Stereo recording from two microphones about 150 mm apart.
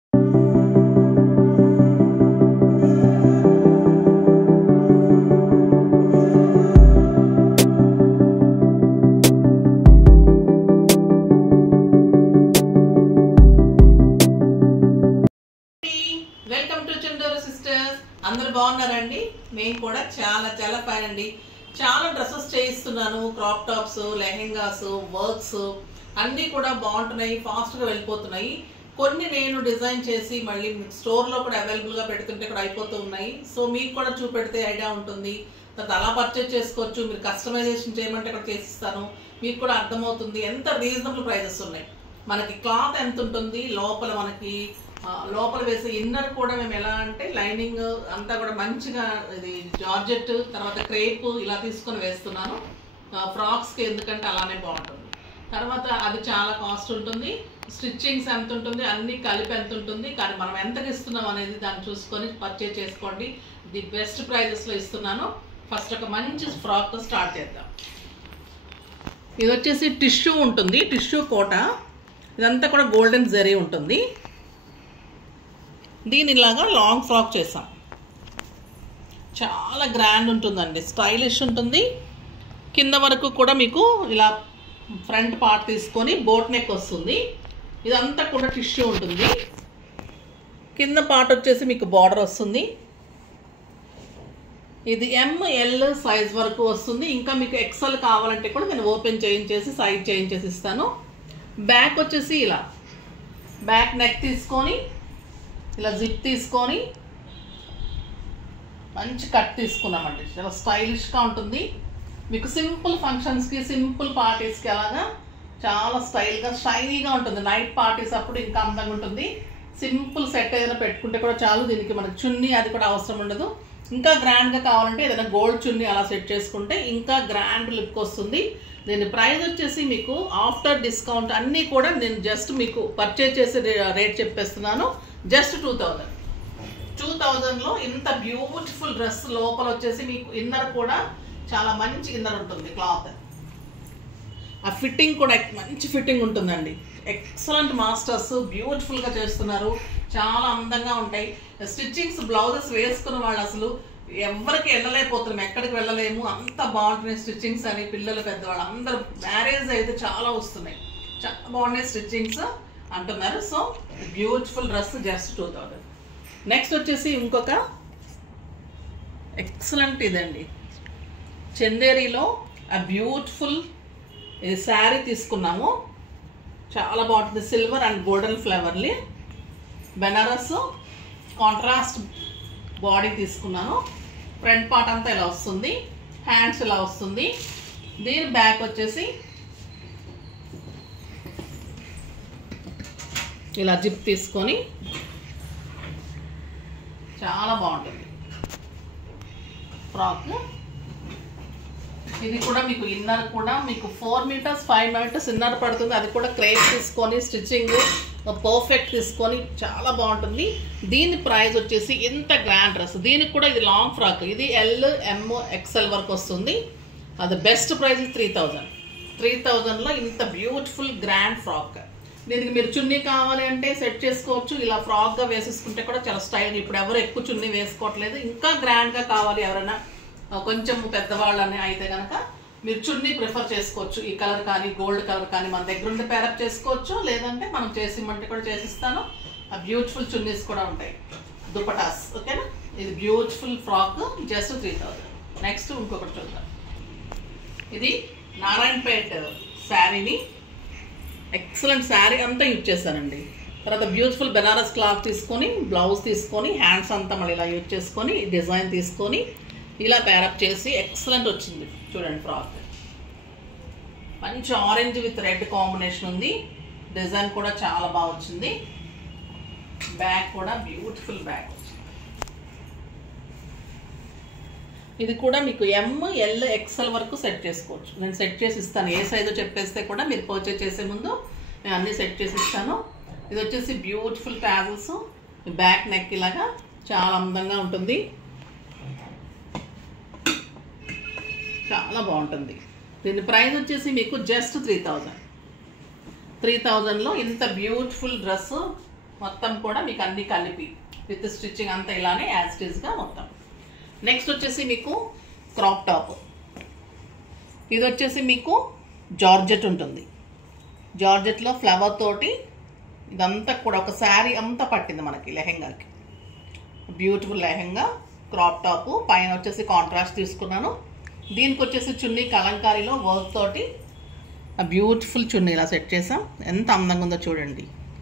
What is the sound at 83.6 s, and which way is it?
Speech, 45° right (ahead or behind).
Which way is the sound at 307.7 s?
60° right (ahead or behind).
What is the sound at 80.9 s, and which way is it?
A woman's voice, 35° right (ahead or behind).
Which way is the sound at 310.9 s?
50° right (ahead or behind).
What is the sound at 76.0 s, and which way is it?
Speech, 55° right (ahead or behind).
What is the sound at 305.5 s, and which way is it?
A woman's voice, 70° right (ahead or behind).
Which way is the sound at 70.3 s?
80° right.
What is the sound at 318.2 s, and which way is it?
A woman's voice, 75° right (ahead or behind).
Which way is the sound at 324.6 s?
90° right.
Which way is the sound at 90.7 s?
55° right (ahead or behind).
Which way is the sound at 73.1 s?
90° right.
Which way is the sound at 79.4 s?
45° right (ahead or behind).